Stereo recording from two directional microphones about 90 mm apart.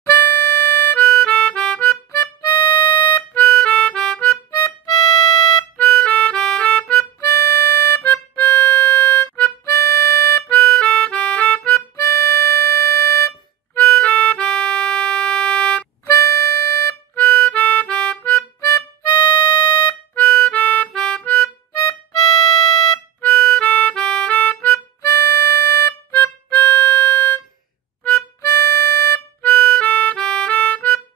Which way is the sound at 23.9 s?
10° left (ahead or behind).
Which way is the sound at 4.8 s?
40° left (ahead or behind).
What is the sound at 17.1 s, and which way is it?
Music, 15° left (ahead or behind).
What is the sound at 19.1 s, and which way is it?
Music, 60° left (ahead or behind).